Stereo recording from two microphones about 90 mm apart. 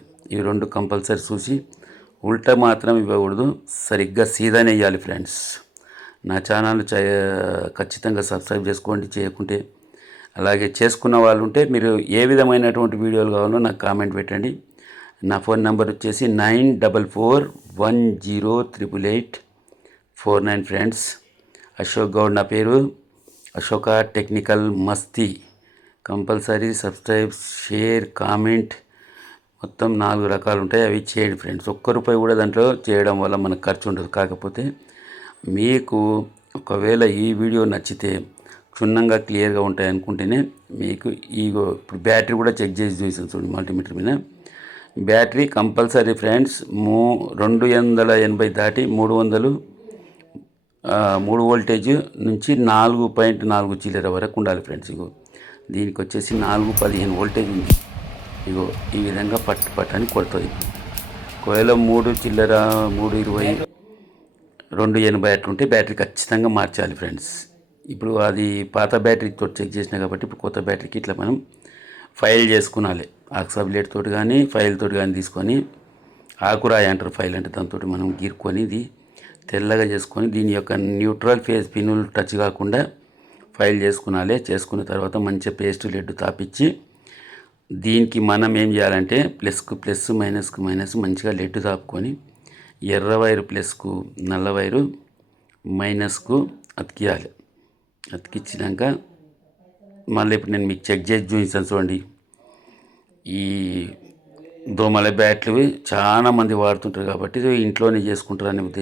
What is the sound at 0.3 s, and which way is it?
Speech, 30° left (ahead or behind).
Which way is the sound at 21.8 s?
30° left (ahead or behind).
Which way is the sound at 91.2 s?
25° left (ahead or behind).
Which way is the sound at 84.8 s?
25° left (ahead or behind).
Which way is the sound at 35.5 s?
30° left (ahead or behind).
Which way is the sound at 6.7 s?
30° left (ahead or behind).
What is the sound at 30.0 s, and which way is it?
Speech, 30° left (ahead or behind).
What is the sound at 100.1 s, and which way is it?
Speech, 25° left (ahead or behind).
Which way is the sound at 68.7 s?
25° left (ahead or behind).